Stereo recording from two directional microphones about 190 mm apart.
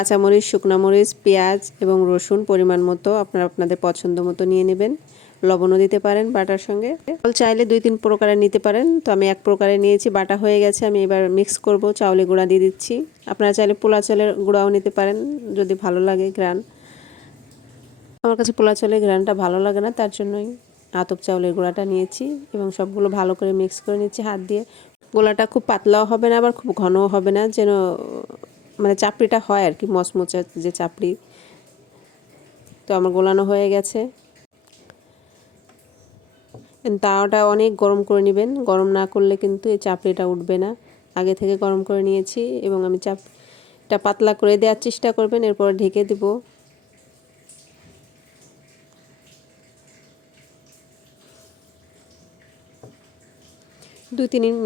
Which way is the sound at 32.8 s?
25° left (ahead or behind).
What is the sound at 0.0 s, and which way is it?
Speech, 35° left (ahead or behind).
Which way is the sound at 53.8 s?
30° left (ahead or behind).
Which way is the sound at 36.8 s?
30° left (ahead or behind).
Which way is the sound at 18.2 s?
45° left (ahead or behind).